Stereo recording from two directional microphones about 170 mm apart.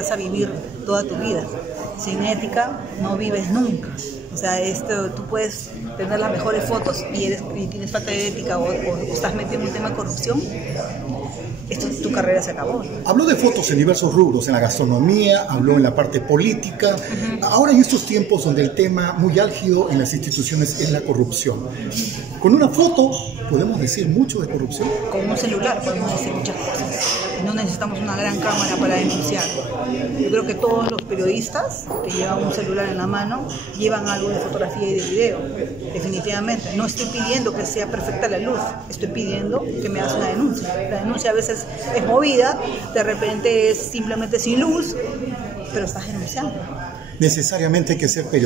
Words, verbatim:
Vas a vivir toda tu vida. Sin ética no vives nunca. O sea, esto, tú puedes tener las mejores fotos y, eres, y tienes falta de ética o, o estás metido en un tema de corrupción, esto, tu carrera se acabó. Habló de fotos en diversos rubros, en la gastronomía, habló en la parte política. Uh-huh. Ahora en estos tiempos donde el tema muy álgido en las instituciones es la corrupción. Con una foto podemos decir mucho de corrupción. Con un celular podemos decir muchas cosas. No necesitamos una gran cámara para denunciar. Yo creo que todos los periodistas que llevan un celular en la mano llevan algo de fotografía y de video. Definitivamente. No estoy pidiendo que sea perfecta la luz. Estoy pidiendo que me hagas una denuncia. La denuncia a veces es movida, de repente es simplemente sin luz, pero estás denunciando. Necesariamente hay que ser periodista.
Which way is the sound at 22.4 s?
90° right.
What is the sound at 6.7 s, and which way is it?
A man's voice, 15° right (ahead or behind).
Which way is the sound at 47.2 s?
90° right.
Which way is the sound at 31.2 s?
10° right (ahead or behind).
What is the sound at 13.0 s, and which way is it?
A man's voice, 90° right.